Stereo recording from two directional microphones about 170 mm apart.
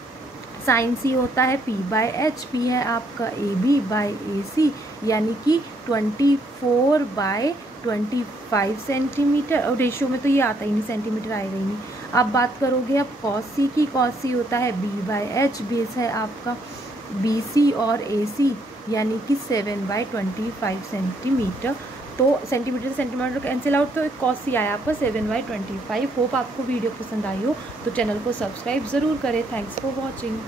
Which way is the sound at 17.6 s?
20° left (ahead or behind).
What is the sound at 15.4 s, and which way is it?
Speech, 15° left (ahead or behind).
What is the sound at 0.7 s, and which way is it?
Speech, 15° left (ahead or behind).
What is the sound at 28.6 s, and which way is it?
Speech, 5° left (ahead or behind).